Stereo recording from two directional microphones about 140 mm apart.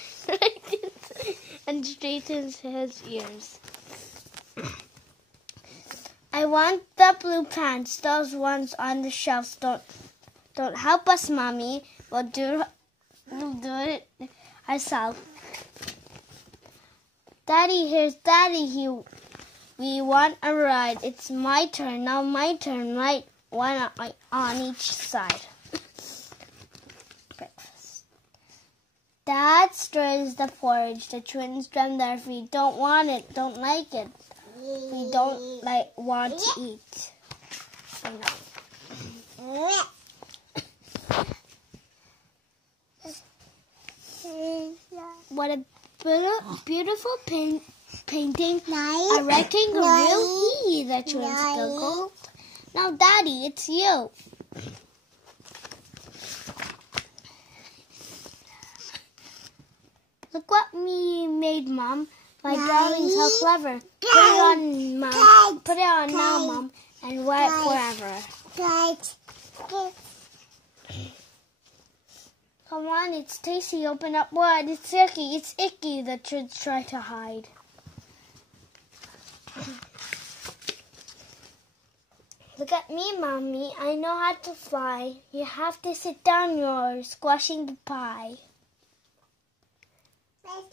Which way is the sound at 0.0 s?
10° left (ahead or behind).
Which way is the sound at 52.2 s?
30° left (ahead or behind).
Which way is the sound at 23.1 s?
5° left (ahead or behind).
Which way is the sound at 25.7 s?
25° left (ahead or behind).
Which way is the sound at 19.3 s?
Centre (ahead or behind).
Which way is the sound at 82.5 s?
10° left (ahead or behind).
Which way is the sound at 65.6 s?
15° left (ahead or behind).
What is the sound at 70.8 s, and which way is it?
Sniff, 30° left (ahead or behind).